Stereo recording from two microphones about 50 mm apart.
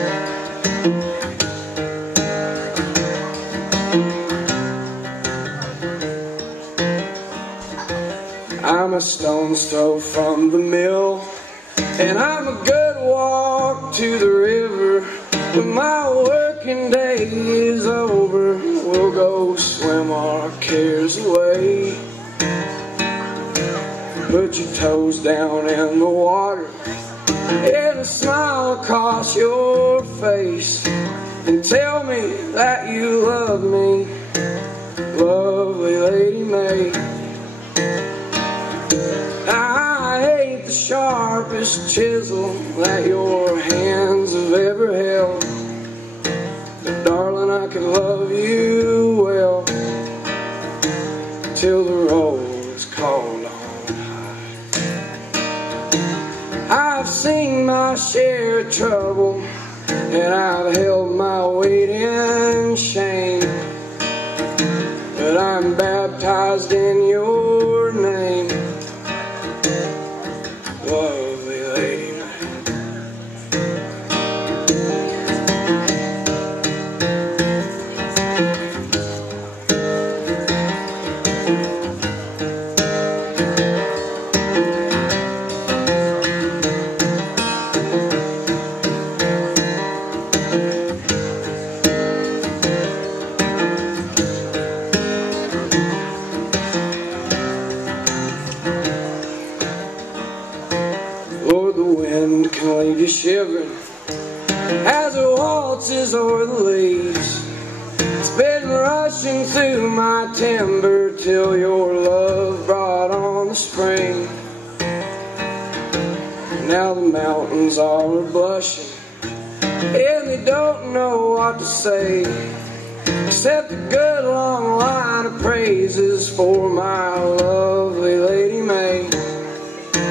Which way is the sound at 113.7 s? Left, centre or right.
Right.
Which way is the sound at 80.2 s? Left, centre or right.
Right.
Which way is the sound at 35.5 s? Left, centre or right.
Right.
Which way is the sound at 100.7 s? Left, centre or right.
Right.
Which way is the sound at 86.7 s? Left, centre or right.
Right.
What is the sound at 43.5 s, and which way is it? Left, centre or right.
Music, right.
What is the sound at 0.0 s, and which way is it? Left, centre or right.
Music, right.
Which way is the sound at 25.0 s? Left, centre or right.
Right.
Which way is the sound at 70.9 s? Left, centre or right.
Right.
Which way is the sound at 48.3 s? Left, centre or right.
Right.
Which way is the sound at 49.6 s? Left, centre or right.
Right.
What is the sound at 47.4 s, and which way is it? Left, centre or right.
Music, right.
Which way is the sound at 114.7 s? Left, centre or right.
Right.